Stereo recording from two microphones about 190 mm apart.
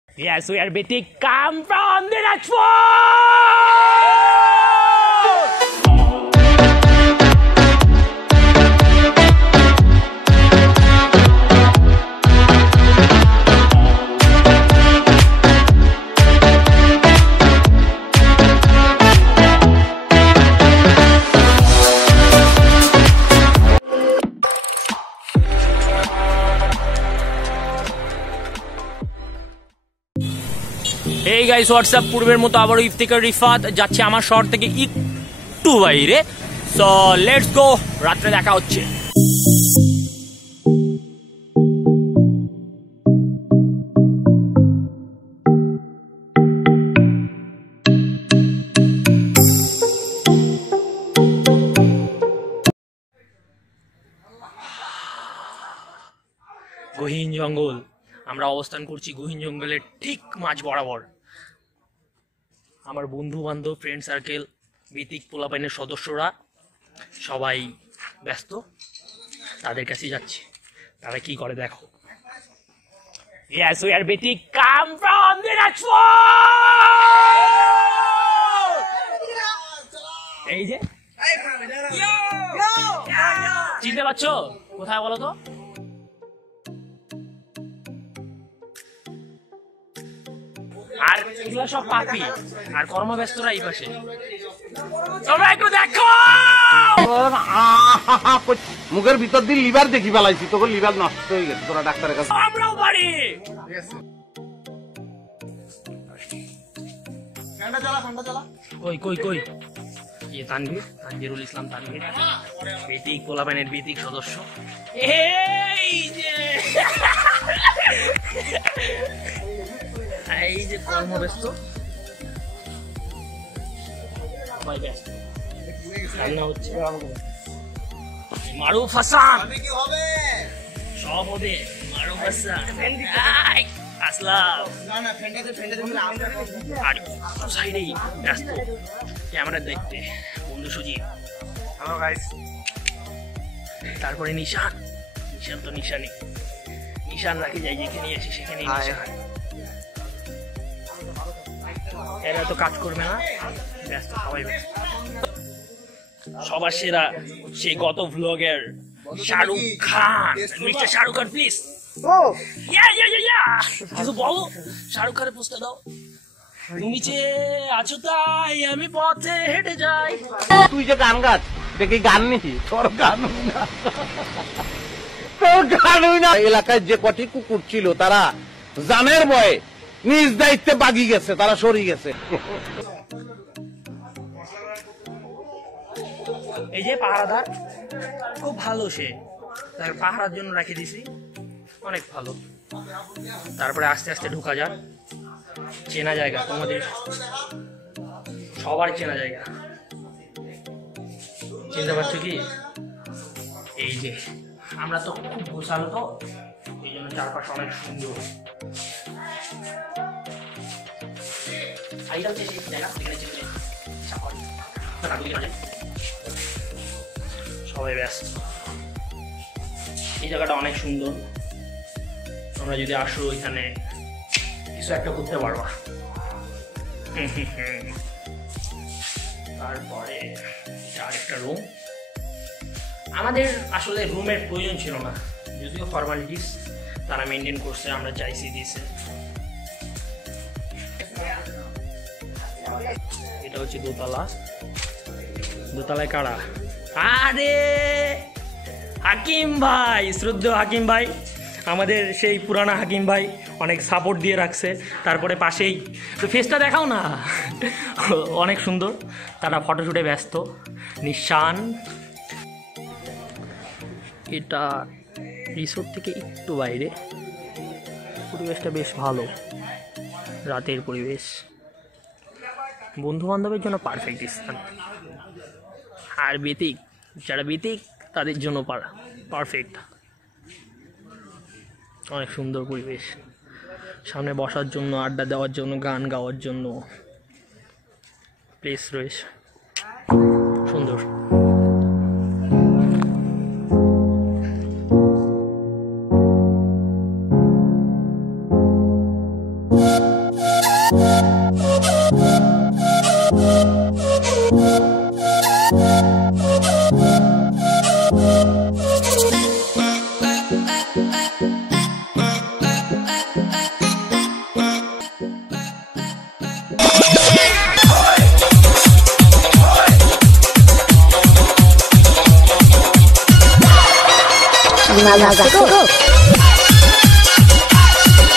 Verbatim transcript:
Yes, we are beating come from the next one! Hey guys, what's up? পূর্বের মতো আবারও ইফতিকার রিফাত যাচ্ছে আমার শহর থেকে একটু বাইরে। সো লেটস গো, রাত্রে দেখা হচ্ছে। গহীন জঙ্গল, আমরা অবস্থান করছি গহীন জঙ্গলের ঠিক মাঝ বরাবর। আমার বন্ধু বান্ধব, ফ্রেন্ড সার্কেল, বিতিক পোলাপাইনের সদস্যরা সবাই ব্যস্ত, তাদের কাছে যাচ্ছি। তারা কি করে দেখো। Yes, we are Bitik come from the next one! এই যে চিনতে পারছো কোথায় বলো তো? আর এগুলো সব পাপি আর কর্মব্যস্তরা এই পাশে। তোমরা একটু দেখো, মুখের ভিতর দিয়ে লিভার দেখি ফেলাইছি, তোর লিভার নষ্ট হয়ে গেছে, তোরা ডাক্তারের কাছে। আমরাও পারি। ঠান্ডা চালা, ঠান্ডা চালা। কই কই কই ये তানভীর, তানভীরুল ইসলাম তানভীর, বিতিক পোলাপাইনের বিতিক সদস্য। এই যে এই যে কর্মব্যস্ত সবাই ব্যস্ত, রান্না হচ্ছে। মারুফ হাসান সব হবে, মারুফ হাসান, আসলাম আর সাইডেই ব্যস্ত ক্যামেরা দেখতে বন্ধু সুজিত। Hello guys. তারপরে নিশান, নিশান তো নিশানি, নিশান রাখি যাই যেখানে আসি সেখানেই নিশান। এরা তো কাজ করবে না, ব্যস্ত, সবাই ব্যস্ত। সবার সেরা সেই গত ভ্লগের শাহরুখ খান, মিস্টার শাহরুখ খান প্লিজ। ও ইয়া ইয়া ইয়া কিছু বলো, শাহরুখ খানের পোস্টার দাও। তুমি যে আছো তাই আমি পথে হেঁটে যাই। তুই যে গান গাছ, এটা কি গান নাকি? তোর গানই না, তোর গানই না। এলাকায় যে কটি কুকুর ছিল তারা জানের ভয়ে নিজ দায়িত্বে বাগি গেছে, তারা সরি গেছে। এই যে পাহারাদার খুব ভালো, সে পাহারার জন্য রেখে দিছি, অনেক ভালো। তারপরে আস্তে আস্তে ঢোকা যাক, চেনা জায়গা, তোমাদের সবার চেনা জায়গা। চিনতে পারছো কি? এই যে আমরা তো খুব গোছালো, তো এই জন্য চারপাশে অনেক সুন্দর। সবাই ব্যস্ত। এই জায়গাটা অনেক সুন্দর, তোমরা যদি আসো এখানে কিছু একটা করতে পারবা। তারপরে আরেকটা রুম। আমাদের আসলে রুমের প্রয়োজন ছিল না, যদিও ফর্মালিটিস তারা মেনটেন করছে, আমরা চাইছি দিছে। এটা হচ্ছে দোতলা। দোতলায় কারা? আরে হাকিম ভাই, শ্রদ্ধেয় হাকিম ভাই, আমাদের সেই পুরানা হাকিম ভাই, অনেক সাপোর্ট দিয়ে রাখছে। তারপরে পাশেই তো ফেসটা দেখাও না, অনেক সুন্দর। তারা ফটোশ্যুটে ব্যস্ত। নিশান, এটা রিসোর্ট থেকে একটু বাইরে, পরিবেশটা বেশ ভালো, রাতের পরিবেশ, বন্ধু বান্ধবের জন্য পারফেক্ট স্থান। আর বেতিক, যারা বেতিক তাদের জন্য পারফেক্ট। অনেক সুন্দর পরিবেশ, সামনে বসার জন্য, আড্ডা দেওয়ার জন্য, গান গাওয়ার জন্য প্লেস রয়েছে, সুন্দর। Let's go.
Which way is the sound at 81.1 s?
45° right (ahead or behind).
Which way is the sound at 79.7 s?
Centre (ahead or behind).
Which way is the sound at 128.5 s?
35° right (ahead or behind).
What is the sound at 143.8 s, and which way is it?
A man's voice, centre (ahead or behind).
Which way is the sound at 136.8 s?
Centre (ahead or behind).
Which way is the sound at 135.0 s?
65° right (ahead or behind).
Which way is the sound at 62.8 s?
Centre (ahead or behind).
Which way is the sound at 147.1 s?
5° left (ahead or behind).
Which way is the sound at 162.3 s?
10° right (ahead or behind).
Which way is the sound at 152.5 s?
20° left (ahead or behind).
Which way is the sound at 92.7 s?
Centre (ahead or behind).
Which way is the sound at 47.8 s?
Centre (ahead or behind).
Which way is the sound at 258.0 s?
10° right (ahead or behind).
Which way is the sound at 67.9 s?
10° right (ahead or behind).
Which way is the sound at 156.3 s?
Centre (ahead or behind).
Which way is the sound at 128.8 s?
20° right (ahead or behind).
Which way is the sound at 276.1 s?
10° right (ahead or behind).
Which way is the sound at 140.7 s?
5° left (ahead or behind).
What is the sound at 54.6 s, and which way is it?
Gasp, centre (ahead or behind).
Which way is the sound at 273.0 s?
15° right (ahead or behind).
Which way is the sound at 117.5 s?
Centre (ahead or behind).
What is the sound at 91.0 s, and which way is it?
A man's voice, centre (ahead or behind).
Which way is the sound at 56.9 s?
Centre (ahead or behind).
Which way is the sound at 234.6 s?
Centre (ahead or behind).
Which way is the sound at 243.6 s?
Centre (ahead or behind).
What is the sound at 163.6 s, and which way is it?
Speech, 30° right (ahead or behind).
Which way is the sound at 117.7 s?
10° left (ahead or behind).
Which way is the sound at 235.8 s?
Centre (ahead or behind).